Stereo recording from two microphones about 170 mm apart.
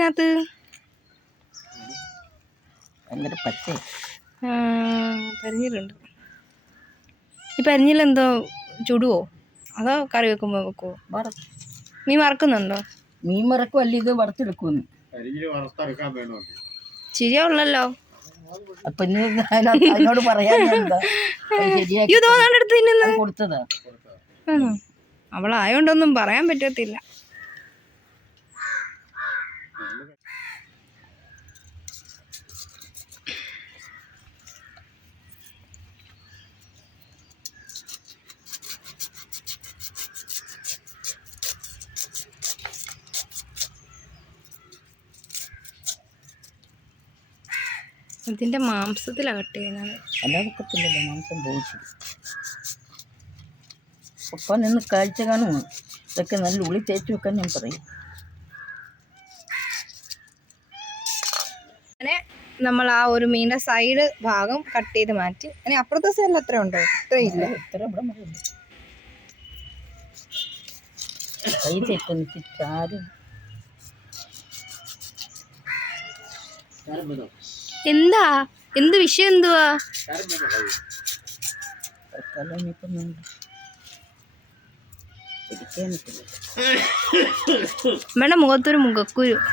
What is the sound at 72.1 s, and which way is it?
Speech, 20° right (ahead or behind).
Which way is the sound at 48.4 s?
10° right (ahead or behind).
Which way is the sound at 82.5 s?
10° right (ahead or behind).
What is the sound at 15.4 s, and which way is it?
Speech, 85° right.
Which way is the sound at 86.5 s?
70° right (ahead or behind).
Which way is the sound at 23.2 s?
70° right (ahead or behind).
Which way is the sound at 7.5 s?
5° right (ahead or behind).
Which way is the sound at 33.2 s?
Centre (ahead or behind).